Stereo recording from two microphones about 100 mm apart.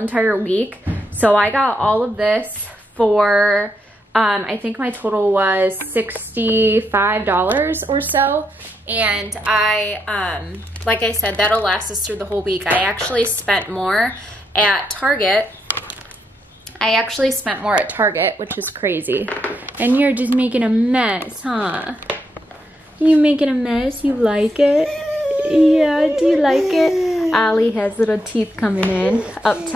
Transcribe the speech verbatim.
entire week. So I got all of this for, um, I think my total was sixty-five dollars or so. And I, um, like I said, that'll last us through the whole week. I actually spent more at Target. I actually spent more at Target, which is crazy. And you're just making a mess, huh? You making a mess? You like it? Yeah, do you like it? Ollie has little teeth coming in up top.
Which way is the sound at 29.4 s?
5° right (ahead or behind).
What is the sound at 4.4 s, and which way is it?
Speech, 15° right (ahead or behind).